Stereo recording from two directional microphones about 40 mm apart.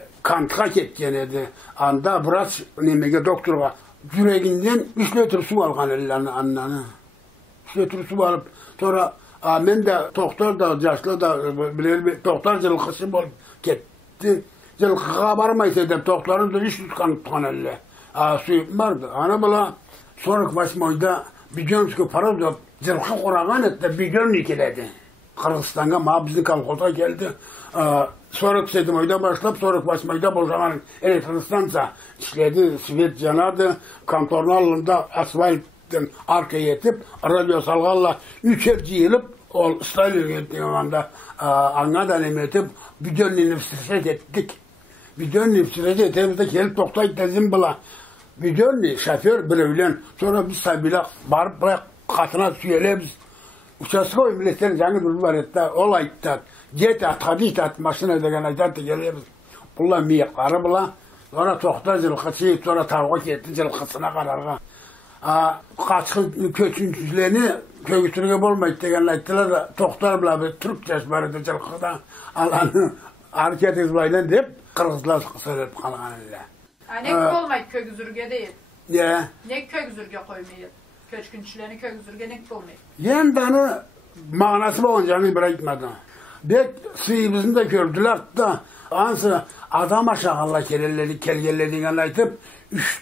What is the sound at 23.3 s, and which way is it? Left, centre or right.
A man's voice, left.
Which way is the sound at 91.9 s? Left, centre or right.
Left.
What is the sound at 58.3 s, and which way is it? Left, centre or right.
Speech, left.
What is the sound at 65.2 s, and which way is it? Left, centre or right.
Speech, left.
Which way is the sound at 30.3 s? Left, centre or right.
Left.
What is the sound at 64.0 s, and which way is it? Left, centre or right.
Speech, left.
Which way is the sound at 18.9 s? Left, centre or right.
Left.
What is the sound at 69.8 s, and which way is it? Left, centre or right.
A man's voice, left.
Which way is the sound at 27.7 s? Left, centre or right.
Left.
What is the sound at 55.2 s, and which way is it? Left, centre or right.
Speech, left.